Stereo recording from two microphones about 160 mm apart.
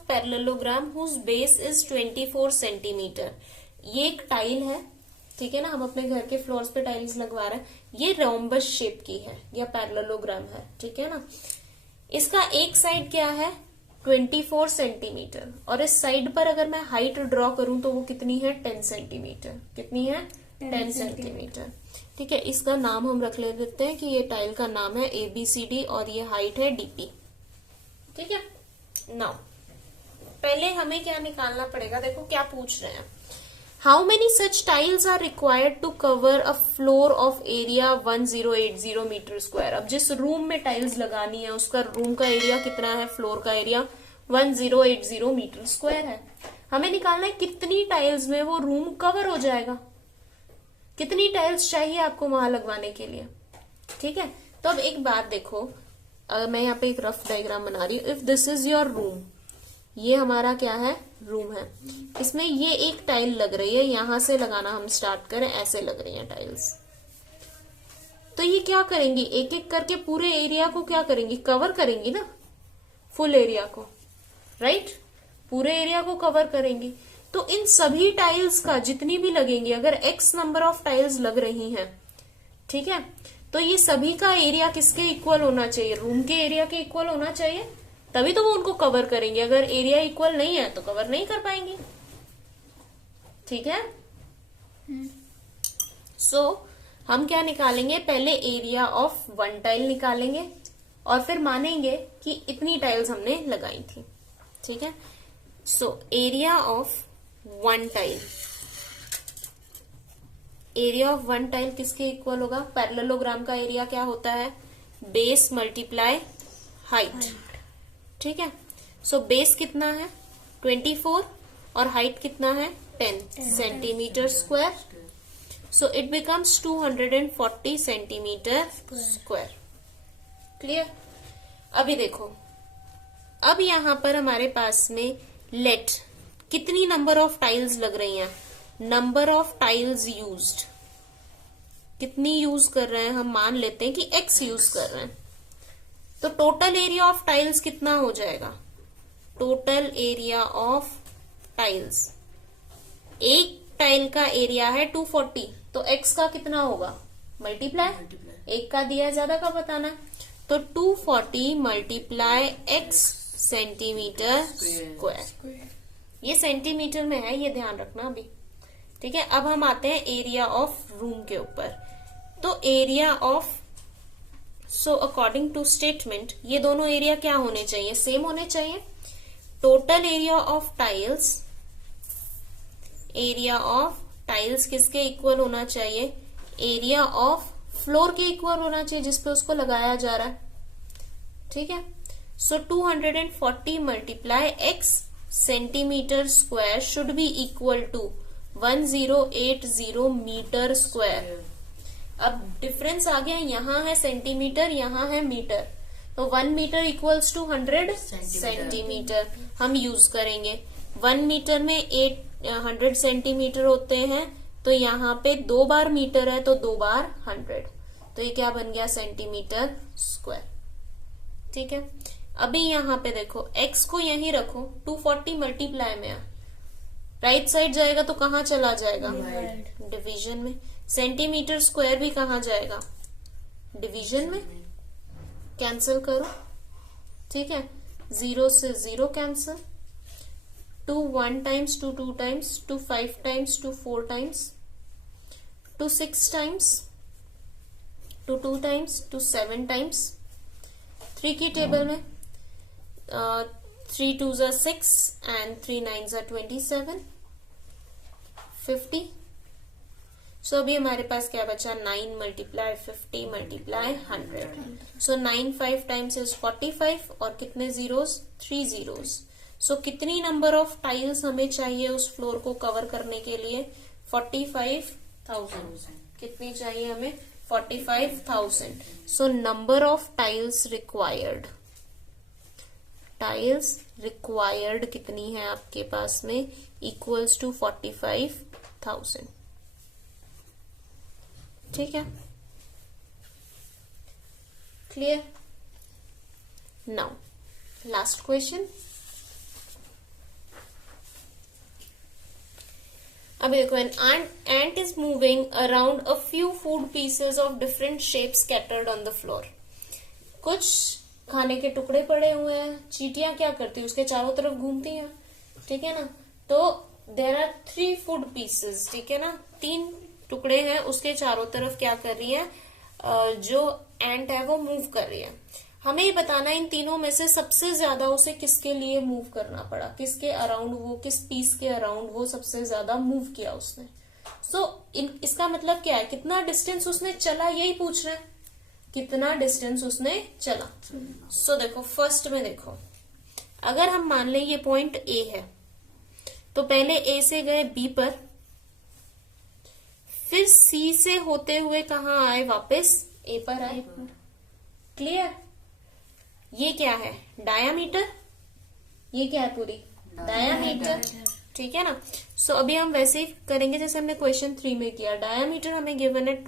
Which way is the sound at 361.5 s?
45° right (ahead or behind).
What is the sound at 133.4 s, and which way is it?
A woman's voice, 40° right (ahead or behind).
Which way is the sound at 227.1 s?
30° right (ahead or behind).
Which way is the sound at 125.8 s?
40° right (ahead or behind).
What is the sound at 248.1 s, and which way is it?
Speech, 30° right (ahead or behind).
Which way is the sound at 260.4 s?
30° right (ahead or behind).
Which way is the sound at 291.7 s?
30° right (ahead or behind).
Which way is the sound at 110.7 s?
45° right (ahead or behind).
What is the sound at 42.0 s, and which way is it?
A woman's voice, 25° right (ahead or behind).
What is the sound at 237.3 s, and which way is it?
Speech, 30° right (ahead or behind).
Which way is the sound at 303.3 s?
40° right (ahead or behind).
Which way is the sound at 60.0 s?
30° right (ahead or behind).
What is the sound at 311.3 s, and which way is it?
A woman's voice, 35° right (ahead or behind).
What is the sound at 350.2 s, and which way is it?
A woman's voice, 50° right (ahead or behind).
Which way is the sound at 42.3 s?
Centre (ahead or behind).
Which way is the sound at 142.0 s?
40° right (ahead or behind).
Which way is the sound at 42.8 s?
20° right (ahead or behind).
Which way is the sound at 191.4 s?
25° right (ahead or behind).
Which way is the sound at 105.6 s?
50° right (ahead or behind).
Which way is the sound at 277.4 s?
30° right (ahead or behind).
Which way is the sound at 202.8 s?
35° right (ahead or behind).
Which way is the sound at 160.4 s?
30° right (ahead or behind).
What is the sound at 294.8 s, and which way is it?
A woman's voice, 25° right (ahead or behind).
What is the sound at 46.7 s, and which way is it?
A woman's voice, 10° right (ahead or behind).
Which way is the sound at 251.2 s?
25° right (ahead or behind).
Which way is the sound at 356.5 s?
40° right (ahead or behind).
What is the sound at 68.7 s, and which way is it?
A woman's voice, 25° right (ahead or behind).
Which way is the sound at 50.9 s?
5° right (ahead or behind).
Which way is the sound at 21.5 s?
25° right (ahead or behind).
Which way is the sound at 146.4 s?
40° right (ahead or behind).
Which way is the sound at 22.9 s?
30° right (ahead or behind).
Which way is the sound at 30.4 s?
40° right (ahead or behind).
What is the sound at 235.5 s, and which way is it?
Speech, 30° right (ahead or behind).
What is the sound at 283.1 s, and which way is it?
Speech, 30° right (ahead or behind).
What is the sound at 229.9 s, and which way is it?
Speech, 30° right (ahead or behind).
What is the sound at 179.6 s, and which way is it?
A woman's voice, 40° right (ahead or behind).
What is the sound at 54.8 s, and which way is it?
A woman's voice, 30° right (ahead or behind).